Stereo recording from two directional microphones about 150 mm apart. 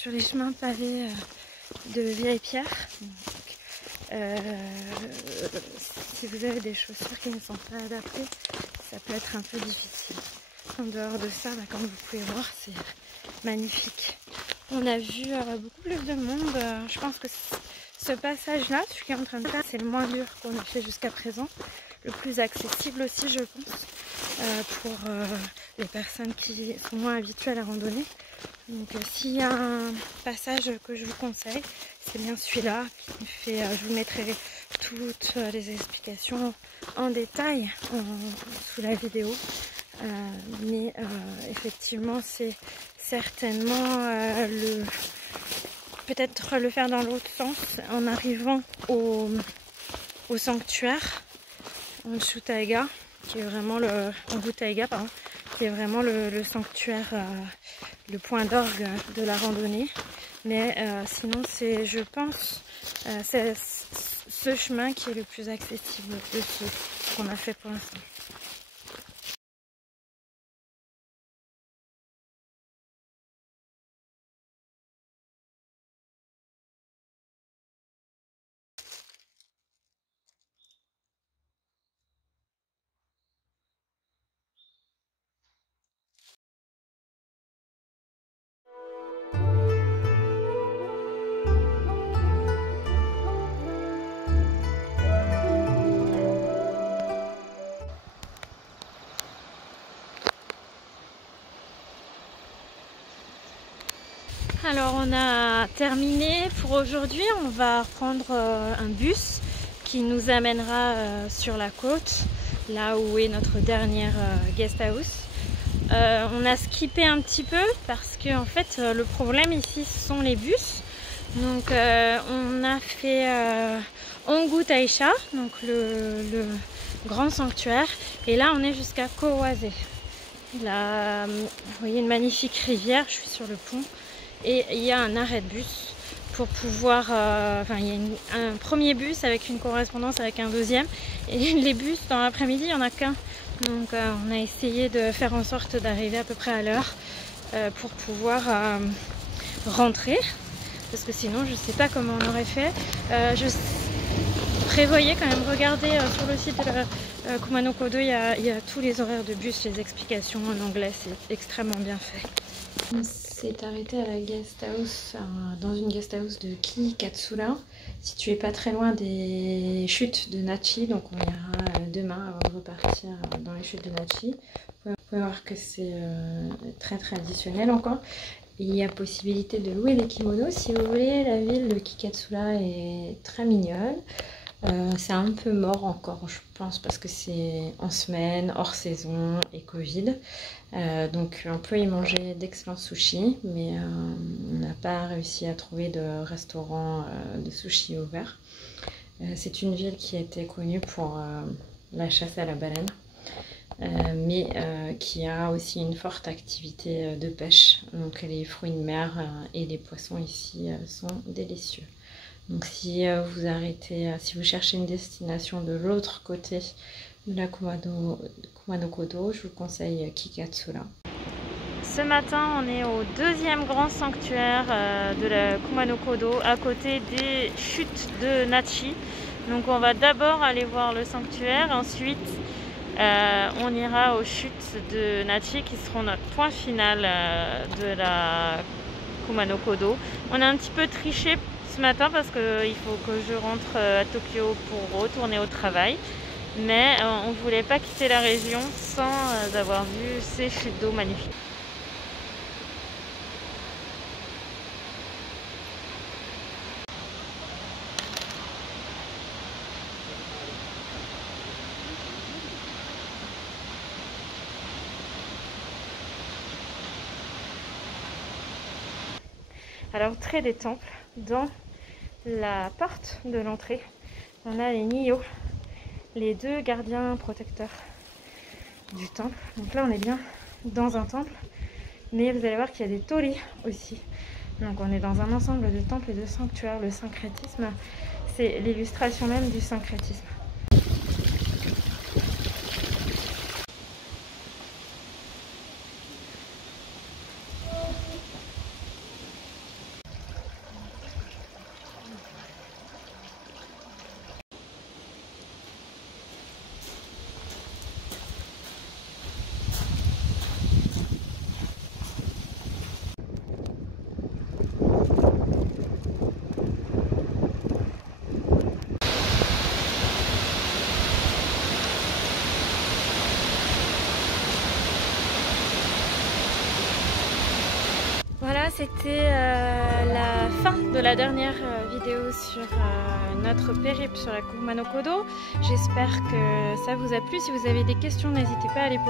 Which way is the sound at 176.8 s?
15° right (ahead or behind).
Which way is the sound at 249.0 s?
Centre (ahead or behind).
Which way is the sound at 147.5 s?
5° left (ahead or behind).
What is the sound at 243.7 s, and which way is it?
Speech, centre (ahead or behind).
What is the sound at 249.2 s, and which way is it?
Speech, 5° left (ahead or behind).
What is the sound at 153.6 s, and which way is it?
Vehicle, 60° left (ahead or behind).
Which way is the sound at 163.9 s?
Centre (ahead or behind).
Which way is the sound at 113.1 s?
5° left (ahead or behind).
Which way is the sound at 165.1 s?
Centre (ahead or behind).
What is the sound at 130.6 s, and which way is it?
Speech, 10° left (ahead or behind).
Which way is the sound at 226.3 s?
5° left (ahead or behind).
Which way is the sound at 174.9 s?
20° right (ahead or behind).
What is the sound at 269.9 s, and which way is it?
Speech, centre (ahead or behind).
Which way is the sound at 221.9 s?
5° left (ahead or behind).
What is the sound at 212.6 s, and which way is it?
Speech, centre (ahead or behind).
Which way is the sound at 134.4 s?
5° right (ahead or behind).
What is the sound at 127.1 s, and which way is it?
Speech, centre (ahead or behind).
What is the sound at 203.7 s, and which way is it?
Speech, 10° right (ahead or behind).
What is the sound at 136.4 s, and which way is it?
Speech, 5° left (ahead or behind).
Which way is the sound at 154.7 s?
Centre (ahead or behind).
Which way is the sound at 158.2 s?
5° left (ahead or behind).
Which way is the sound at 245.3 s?
Centre (ahead or behind).